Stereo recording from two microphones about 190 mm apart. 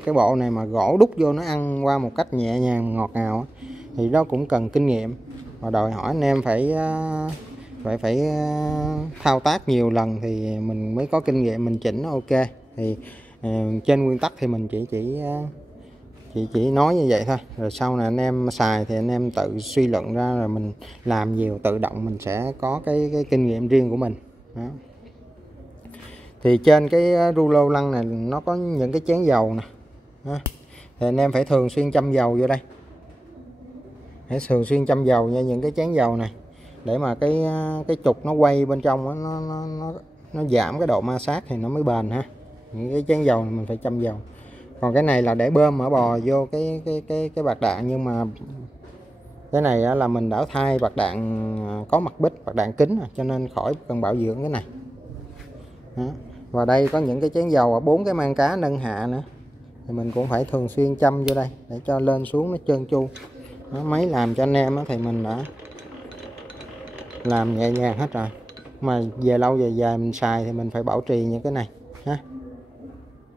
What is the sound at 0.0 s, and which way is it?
Speech, 5° right (ahead or behind).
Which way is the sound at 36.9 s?
5° left (ahead or behind).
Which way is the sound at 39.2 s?
20° left (ahead or behind).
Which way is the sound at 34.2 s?
5° left (ahead or behind).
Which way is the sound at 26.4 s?
5° left (ahead or behind).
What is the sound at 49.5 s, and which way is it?
Speech, 10° right (ahead or behind).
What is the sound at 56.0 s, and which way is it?
Speech, centre (ahead or behind).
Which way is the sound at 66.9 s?
10° right (ahead or behind).